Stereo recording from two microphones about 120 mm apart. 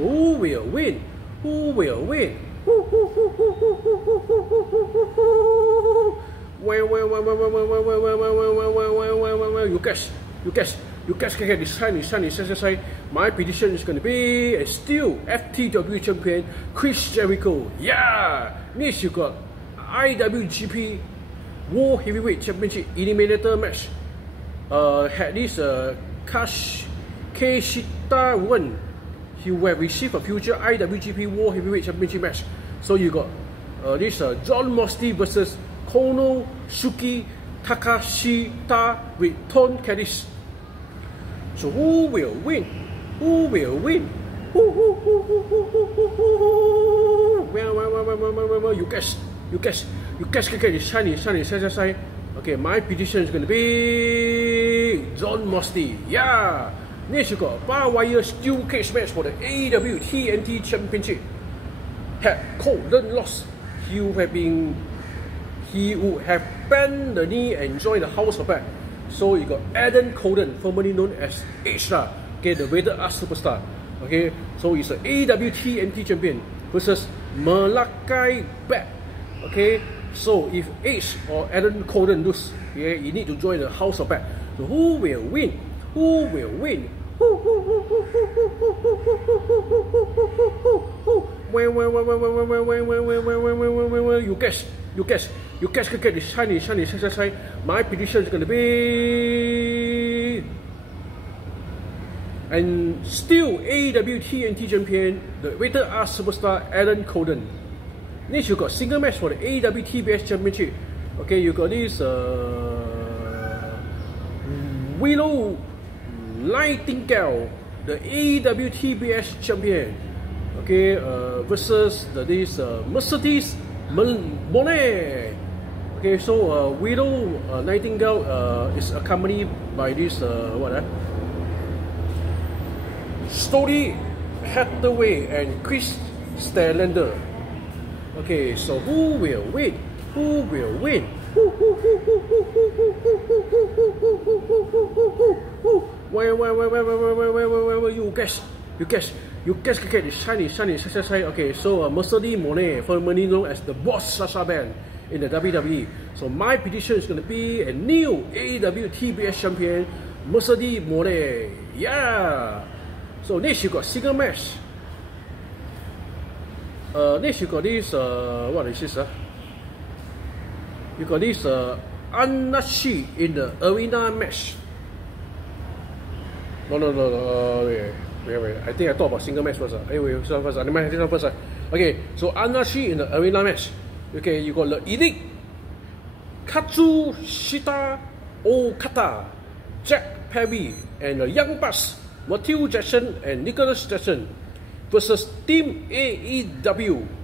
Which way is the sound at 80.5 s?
15° left (ahead or behind).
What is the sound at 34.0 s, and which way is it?
A man's voice, 15° left (ahead or behind).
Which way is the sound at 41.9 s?
10° left (ahead or behind).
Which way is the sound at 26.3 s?
15° left (ahead or behind).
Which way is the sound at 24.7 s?
35° right (ahead or behind).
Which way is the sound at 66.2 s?
15° left (ahead or behind).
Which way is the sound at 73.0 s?
15° left (ahead or behind).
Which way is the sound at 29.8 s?
15° left (ahead or behind).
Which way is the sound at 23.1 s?
15° left (ahead or behind).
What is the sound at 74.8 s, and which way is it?
A man's voice, 15° left (ahead or behind).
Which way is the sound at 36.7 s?
15° left (ahead or behind).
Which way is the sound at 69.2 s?
15° left (ahead or behind).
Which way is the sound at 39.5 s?
15° left (ahead or behind).